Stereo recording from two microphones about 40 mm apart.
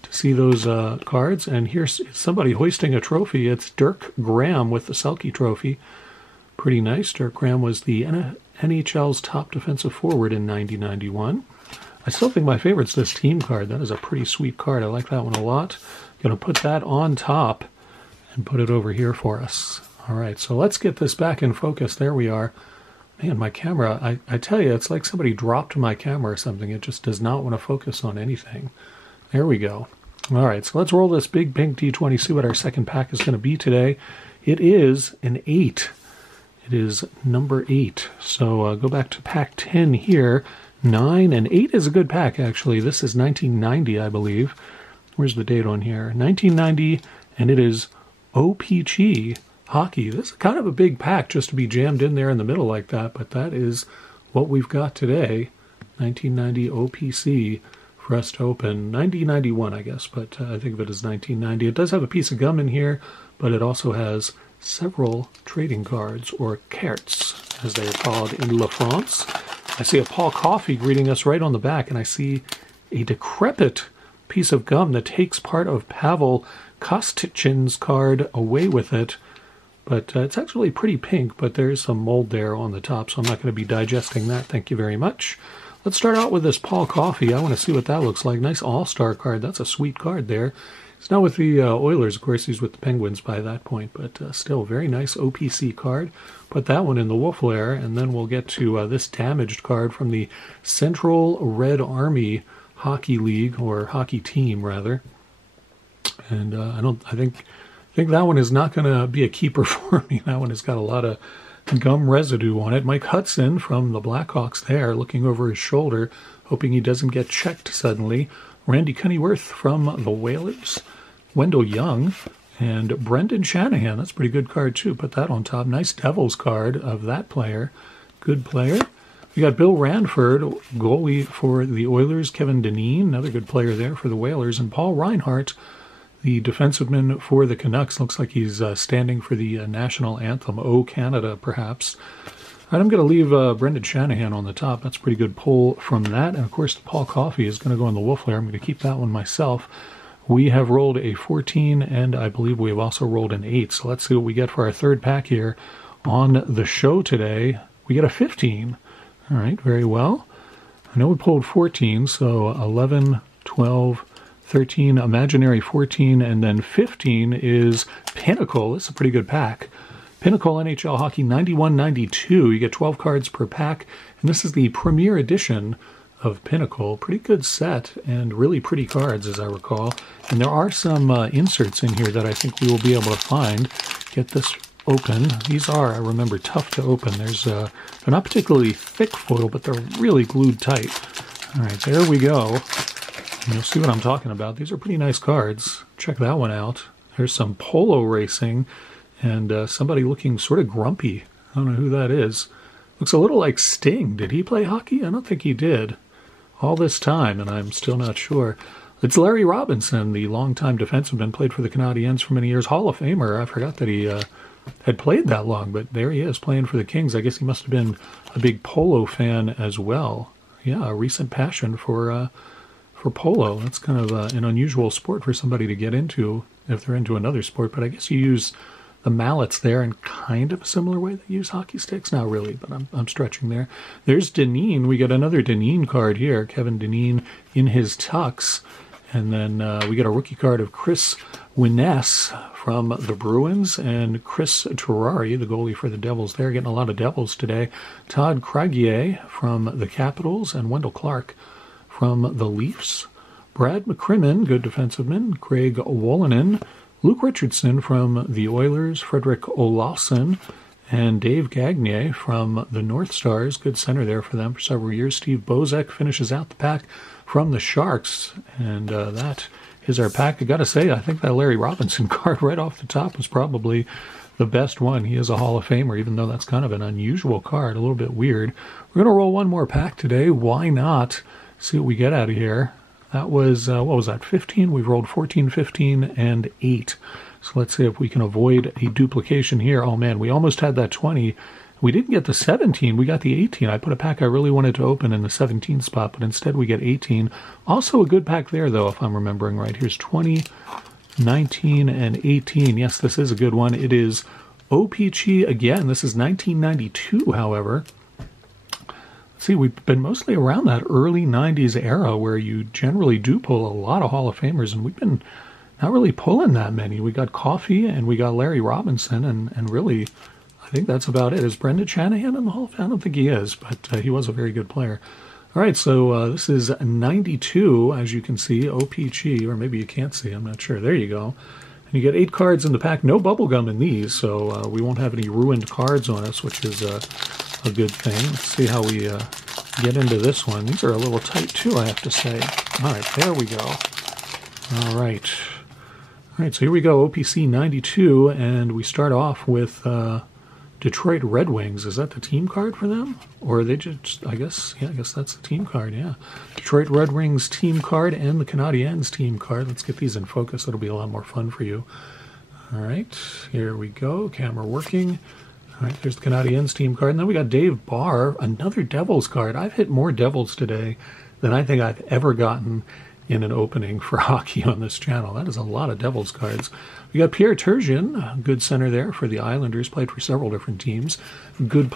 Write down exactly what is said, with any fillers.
to see those uh, cards. And here's somebody hoisting a trophy. It's Dirk Graham with the Selke Trophy. Pretty nice. Dirk Graham was the N H L's top defensive forward in ninety ninety-one. I still think my favorite's this team card. That is a pretty sweet card. I like that one a lot. Going to put that on top and put it over here for us. All right, so let's get this back in focus. There we are. Man, my camera, I, I tell you, it's like somebody dropped my camera or something. It just does not want to focus on anything. There we go. All right, so let's roll this big pink D twenty, see what our second pack is going to be today. It is an eight. It is number eight. So uh, go back to pack ten here. Nine and eight is a good pack, actually. This is nineteen ninety, I believe. Where's the date on here? nineteen ninety, and it is O P G hockey. This is kind of a big pack just to be jammed in there in the middle like that, but that is what we've got today. nineteen ninety O P C for us to open. ninety ninety-one, I guess, but uh, I think of it as nineteen ninety. It does have a piece of gum in here, but it also has several trading cards, or cartes, as they are called in La France. I see a Paul Coffey greeting us right on the back, and I see a decrepit piece of gum that takes part of Pavel Kostichin's card away with it. But uh, it's actually pretty pink, but there's some mold there on the top, so I'm not going to be digesting that. Thank you very much. Let's start out with this Paul Coffey. I want to see what that looks like. Nice all-star card. That's a sweet card there. He's not with the uh, Oilers. Of course, he's with the Penguins by that point, but uh, still very nice O P C card. Put that one in the Wolf Lair, and then we'll get to uh, this damaged card from the Central Red Army Hockey League, or hockey team, rather. And uh, I don't. I think. I think that one is not going to be a keeper for me. That one has got a lot of gum residue on it. Mike Hudson from the Blackhawks there, looking over his shoulder, hoping he doesn't get checked suddenly. Randy Cunnyworth from the Whalers. Wendell Young and Brendan Shanahan. That's a pretty good card, too. Put that on top. Nice Devils card of that player. Good player. We got Bill Ranford, goalie for the Oilers. Kevin Dineen, another good player there for the Whalers. And Paul Reinhart, the defenseman for the Canucks. Looks like he's uh, standing for the uh, national anthem, O Canada, perhaps. All right, I'm going to leave uh, Brendan Shanahan on the top. That's a pretty good pull from that. And, of course, the Paul Coffey is going to go in the Wolf Lair. I'm going to keep that one myself. We have rolled a fourteen, and I believe we have also rolled an eight. So let's see what we get for our third pack here on the show today. We get a fifteen. All right, very well. I know we pulled fourteen, so eleven, twelve, thirteen, imaginary fourteen, and then fifteen is Pinnacle. This is a pretty good pack. Pinnacle N H L Hockey ninety-one ninety-two. You get twelve cards per pack, and this is the premier edition of Pinnacle. Pretty good set, and really pretty cards, as I recall. And there are some uh, inserts in here that I think we will be able to find. Get this open. These are, I remember, tough to open. There's uh, they're not particularly thick foil, but they're really glued tight. All right, there we go. And you'll see what I'm talking about. These are pretty nice cards. Check that one out. There's some polo racing, and uh, somebody looking sort of grumpy. I don't know who that is. Looks a little like Sting. Did he play hockey? I don't think he did. all this time, and I'm still not sure. It's Larry Robinson, the longtime defenseman, played for the Canadiens for many years, Hall of Famer. I forgot that he uh, had played that long, but there he is playing for the Kings. I guess he must have been a big polo fan as well. Yeah, a recent passion for uh, for polo. That's kind of uh, an unusual sport for somebody to get into if they're into another sport, but I guess you use the mallets there in kind of a similar way that you use hockey sticks. Not really, but I'm I'm stretching there. There's Dineen. We got another Dineen card here. Kevin Dineen in his tux. And then uh, we got a rookie card of Chris Wyness from the Bruins and Chris Terrari, the goalie for the Devils. They're getting a lot of Devils today. Todd Cragier from the Capitals and Wendell Clark from the Leafs. Brad McCrimmon, good defensiveman. Craig Wolanin. Luke Richardson from the Oilers. Frederick Olofsson. And Dave Gagner from the North Stars. Good center there for them for several years. Steve Bozek finishes out the pack from the Sharks, and uh, that is our pack. I got to say, I think that Larry Robinson card right off the top was probably the best one. He is a Hall of Famer, even though that's kind of an unusual card, a little bit weird. We're going to roll one more pack today. Why not? See what we get out of here. That was, uh, what was that, fifteen? We've rolled fourteen, fifteen, and eight. So let's see if we can avoid a duplication here. Oh, man, we almost had that twenty. We didn't get the seventeen, we got the eighteen. I put a pack I really wanted to open in the seventeen spot, but instead we get eighteen. Also a good pack there, though, if I'm remembering right. Here's twenty, nineteen, and eighteen. Yes, this is a good one. It is O P G again. This is nineteen ninety-two, however. Let's see, we've been mostly around that early nineties era where you generally do pull a lot of Hall of Famers, and we've been not really pulling that many. We got Coffey, and we got Larry Robinson, and, and really... I think that's about it. Is Brendan Shanahan in the Hall of Fame? I don't think he is, but uh, he was a very good player. All right, so uh, this is ninety-two, as you can see, O P G, or maybe you can't see, I'm not sure. There you go. And you get eight cards in the pack. No bubblegum in these, so uh, we won't have any ruined cards on us, which is uh, a good thing. Let's see how we uh, get into this one. These are a little tight, too, I have to say. All right, there we go. All right. All right, so here we go, O P C ninety-two, and we start off with... Uh, Detroit Red Wings, is that the team card for them? Or are they just, I guess, yeah, I guess that's the team card, yeah. Detroit Red Wings team card and the Canadiens team card. Let's get these in focus. That'll be a lot more fun for you. All right, here we go. Camera working. All right, there's the Canadiens team card. And then we got Dave Barr, another Devils card. I've hit more Devils today than I think I've ever gotten in an opening for hockey on this channel. That is a lot of Devils cards. We got Pierre Turgeon, good center there for the Islanders, played for several different teams. Good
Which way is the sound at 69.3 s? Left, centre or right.
Centre.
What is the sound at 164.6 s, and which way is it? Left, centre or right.
Speech, right.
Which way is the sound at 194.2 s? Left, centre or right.
Right.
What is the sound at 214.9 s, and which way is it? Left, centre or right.
Speech, centre.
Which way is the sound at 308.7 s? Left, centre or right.
Right.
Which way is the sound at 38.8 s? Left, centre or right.
Centre.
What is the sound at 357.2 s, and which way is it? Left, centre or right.
Speech, right.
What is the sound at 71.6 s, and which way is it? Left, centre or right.
Speech, centre.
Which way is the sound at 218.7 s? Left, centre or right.
Right.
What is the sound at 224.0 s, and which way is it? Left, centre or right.
Speech, centre.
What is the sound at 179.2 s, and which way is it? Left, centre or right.
Speech, centre.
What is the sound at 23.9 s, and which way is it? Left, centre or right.
Speech, centre.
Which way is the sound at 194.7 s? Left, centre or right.
Centre.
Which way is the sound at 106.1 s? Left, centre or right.
Right.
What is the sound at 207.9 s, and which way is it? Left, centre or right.
Speech, centre.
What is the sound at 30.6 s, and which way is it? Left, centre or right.
Speech, right.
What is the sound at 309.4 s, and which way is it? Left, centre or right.
Speech, right.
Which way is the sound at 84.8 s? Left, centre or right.
Right.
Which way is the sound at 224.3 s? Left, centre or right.
Centre.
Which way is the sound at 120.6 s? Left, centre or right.
Right.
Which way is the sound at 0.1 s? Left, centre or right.
Right.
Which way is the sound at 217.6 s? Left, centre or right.
Centre.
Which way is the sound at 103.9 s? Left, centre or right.
Right.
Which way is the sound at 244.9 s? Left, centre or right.
Centre.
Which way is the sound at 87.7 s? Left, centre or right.
Centre.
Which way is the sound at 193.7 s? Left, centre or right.
Centre.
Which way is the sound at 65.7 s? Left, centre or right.
Centre.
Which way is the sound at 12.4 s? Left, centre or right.
Right.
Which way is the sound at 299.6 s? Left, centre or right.
Centre.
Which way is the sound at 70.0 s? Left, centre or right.
Centre.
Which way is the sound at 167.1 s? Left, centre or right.
Right.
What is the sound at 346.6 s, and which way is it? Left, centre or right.
Speech, centre.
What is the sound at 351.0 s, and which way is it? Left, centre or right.
Speech, centre.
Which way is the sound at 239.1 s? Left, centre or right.
Centre.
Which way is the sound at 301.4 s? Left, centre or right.
Right.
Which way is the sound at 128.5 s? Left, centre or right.
Centre.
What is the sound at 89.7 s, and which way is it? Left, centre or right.
Speech, centre.